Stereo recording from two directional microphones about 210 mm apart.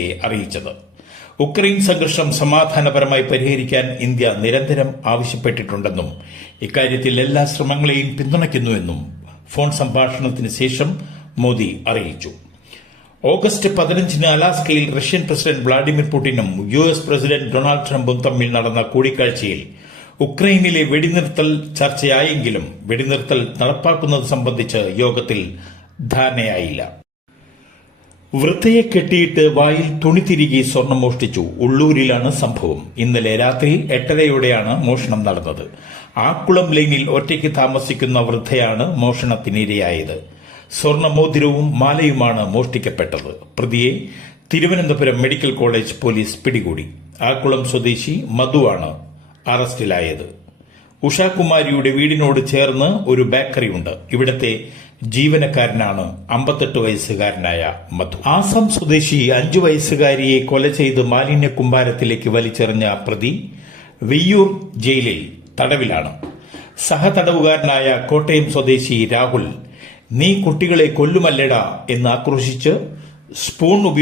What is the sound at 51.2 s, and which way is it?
A man's voice, 40° left (ahead or behind).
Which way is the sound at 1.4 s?
35° left (ahead or behind).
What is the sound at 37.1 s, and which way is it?
A man's voice, 40° left (ahead or behind).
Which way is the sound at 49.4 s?
40° left (ahead or behind).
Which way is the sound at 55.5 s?
40° left (ahead or behind).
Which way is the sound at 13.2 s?
35° left (ahead or behind).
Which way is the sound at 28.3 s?
35° left (ahead or behind).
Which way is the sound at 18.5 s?
40° left (ahead or behind).